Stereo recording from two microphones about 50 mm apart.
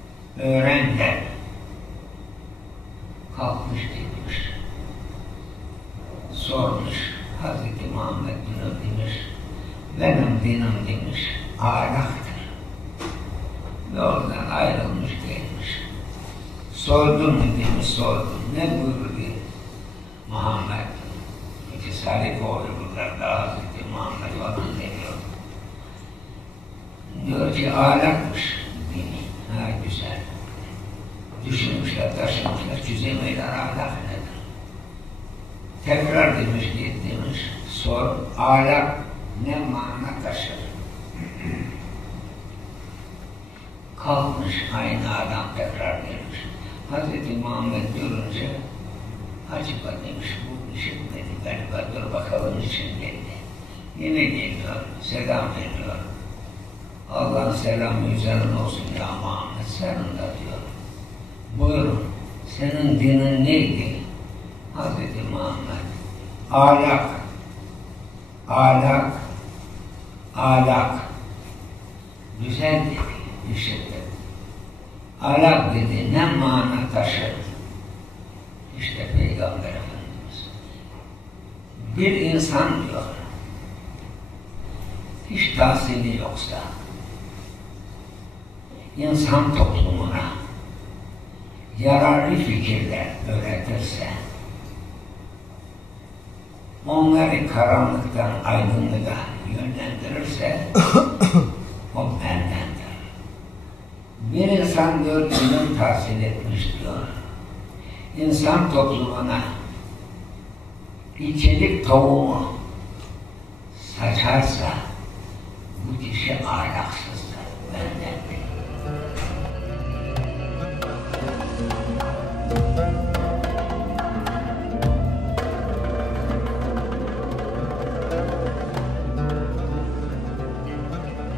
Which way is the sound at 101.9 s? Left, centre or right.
Centre.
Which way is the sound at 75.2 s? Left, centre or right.
Centre.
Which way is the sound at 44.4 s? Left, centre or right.
Centre.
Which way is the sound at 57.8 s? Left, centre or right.
Centre.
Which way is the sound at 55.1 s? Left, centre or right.
Centre.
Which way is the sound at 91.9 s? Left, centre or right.
Centre.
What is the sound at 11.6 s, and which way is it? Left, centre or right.
Speech, centre.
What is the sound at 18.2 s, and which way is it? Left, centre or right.
A man's voice, centre.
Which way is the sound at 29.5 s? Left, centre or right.
Right.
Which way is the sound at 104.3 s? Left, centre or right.
Centre.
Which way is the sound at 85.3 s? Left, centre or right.
Centre.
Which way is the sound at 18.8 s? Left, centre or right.
Centre.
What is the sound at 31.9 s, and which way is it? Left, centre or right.
A man's voice, centre.